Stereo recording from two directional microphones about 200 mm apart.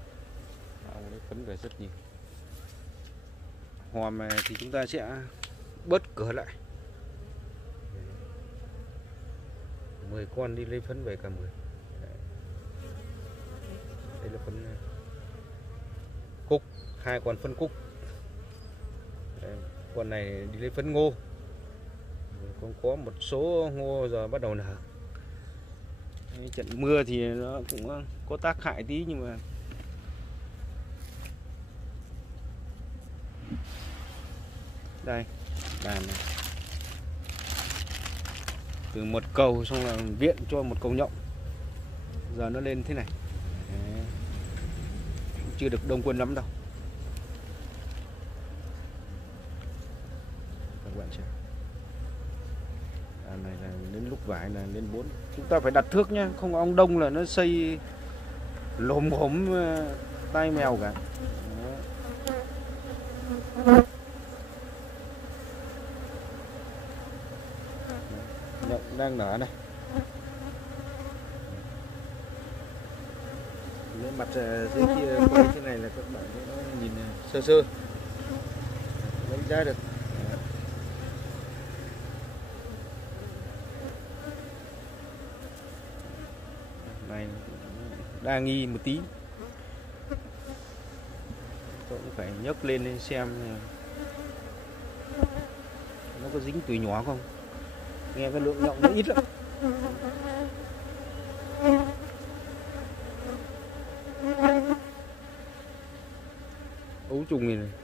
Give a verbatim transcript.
Ong đấy phấn ra rất nhiều. Hòm này thì chúng ta sẽ bớt cửa lại. mười con đi lấy phấn về cả mười. Đây là phấn cúc, hai con phân cúc. Đây, con này đi lấy phấn ngô. Còn có một số ngô giờ bắt đầu nở. Đây, trận mưa thì nó cũng có tác hại tí nhưng mà đây đàn này. Từ một cầu xong là viện cho một cầu nhộng, giờ nó lên thế này. Đấy. Chưa được đông quân lắm đâu các bạn xem. Đàn này là đến lúc vải là lên bốn. Chúng ta phải đặt thước nhá, không ong đông là nó xây lồm hổm tai mèo cả. Đó. Nhộng đang nở này. Cái mặt dưới kia quay thế này là các bạn nhìn sơ sơ đánh giá được. Này đa nghi một tí, tôi cũng phải nhấc lên xem nó có dính tùy nhỏ không. Nghe cái lượng nhộng nó ít lắm. Ấu trùng này, này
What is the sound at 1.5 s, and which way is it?
Speech, centre (ahead or behind).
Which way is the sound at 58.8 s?
5° left (ahead or behind).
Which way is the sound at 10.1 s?
5° right (ahead or behind).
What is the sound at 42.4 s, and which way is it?
Speech, centre (ahead or behind).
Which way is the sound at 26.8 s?
Centre (ahead or behind).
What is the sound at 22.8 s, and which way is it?
Speech, 5° right (ahead or behind).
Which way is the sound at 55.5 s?
5° left (ahead or behind).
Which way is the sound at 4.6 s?
5° right (ahead or behind).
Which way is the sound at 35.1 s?
10° right (ahead or behind).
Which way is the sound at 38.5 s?
5° right (ahead or behind).